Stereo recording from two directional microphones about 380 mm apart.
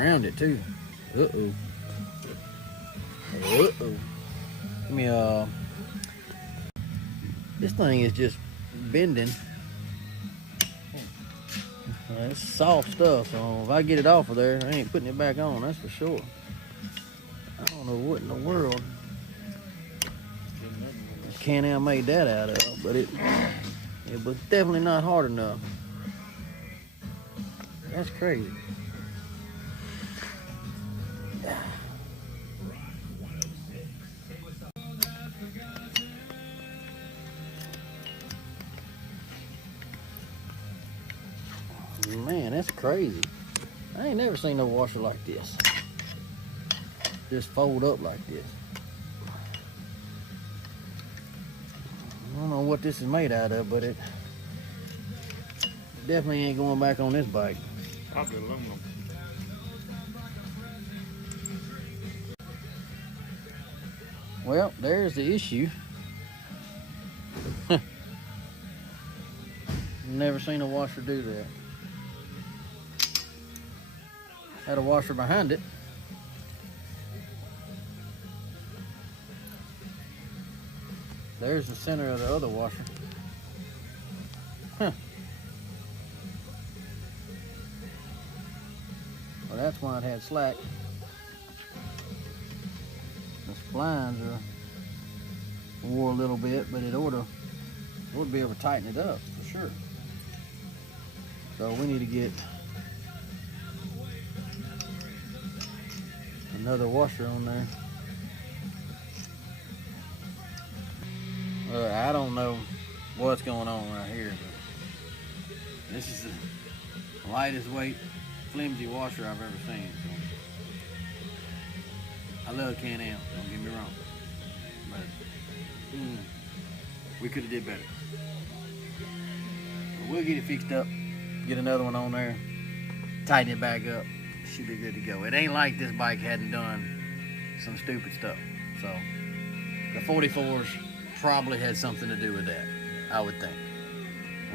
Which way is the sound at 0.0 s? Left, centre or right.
Left.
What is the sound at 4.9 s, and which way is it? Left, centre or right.
Speech, centre.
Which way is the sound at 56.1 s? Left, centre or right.
Centre.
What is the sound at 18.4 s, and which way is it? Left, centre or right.
Speech, centre.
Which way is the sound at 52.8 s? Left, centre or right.
Right.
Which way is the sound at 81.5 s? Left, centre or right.
Centre.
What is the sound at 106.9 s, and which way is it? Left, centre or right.
Speech, right.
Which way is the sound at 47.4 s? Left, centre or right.
Right.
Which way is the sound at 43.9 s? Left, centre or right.
Centre.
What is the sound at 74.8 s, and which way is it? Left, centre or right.
Speech, right.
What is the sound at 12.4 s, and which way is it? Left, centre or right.
Speech, centre.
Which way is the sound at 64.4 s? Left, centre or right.
Centre.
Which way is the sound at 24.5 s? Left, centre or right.
Centre.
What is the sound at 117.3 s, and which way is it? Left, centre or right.
Speech, centre.